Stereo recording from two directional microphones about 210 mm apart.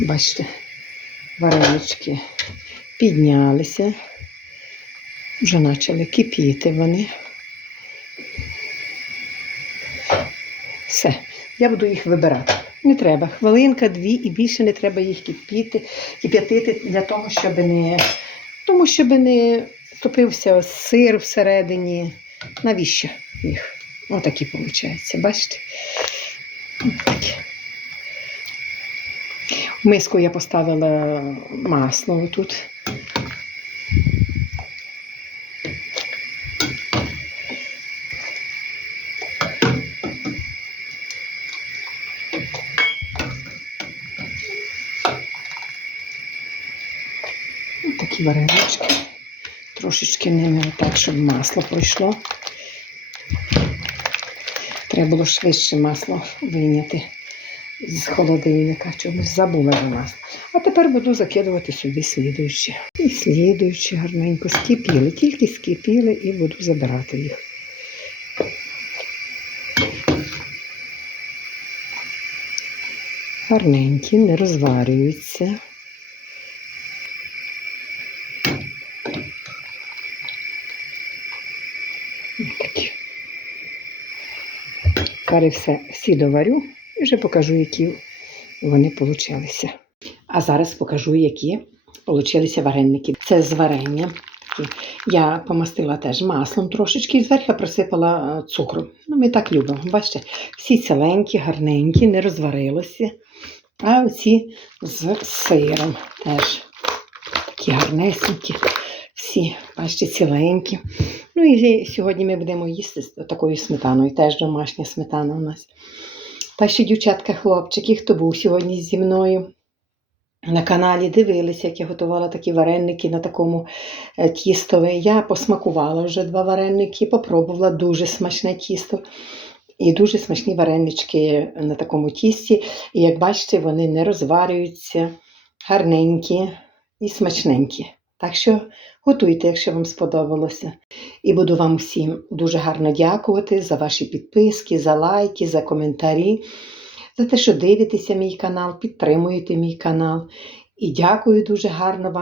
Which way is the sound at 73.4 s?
45° left (ahead or behind).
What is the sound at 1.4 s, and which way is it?
Speech, 50° left (ahead or behind).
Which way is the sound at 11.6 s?
50° left (ahead or behind).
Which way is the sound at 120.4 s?
30° right (ahead or behind).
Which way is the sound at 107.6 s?
Centre (ahead or behind).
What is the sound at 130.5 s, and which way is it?
Speech, 25° right (ahead or behind).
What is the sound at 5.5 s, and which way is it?
Speech, 40° left (ahead or behind).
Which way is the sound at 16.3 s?
50° left (ahead or behind).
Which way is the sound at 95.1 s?
25° right (ahead or behind).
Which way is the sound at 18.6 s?
45° left (ahead or behind).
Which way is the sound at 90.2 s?
35° right (ahead or behind).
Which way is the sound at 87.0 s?
50° left (ahead or behind).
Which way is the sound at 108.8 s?
30° right (ahead or behind).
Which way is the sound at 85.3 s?
45° left (ahead or behind).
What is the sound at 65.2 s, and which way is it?
Speech, 40° left (ahead or behind).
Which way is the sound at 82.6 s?
45° left (ahead or behind).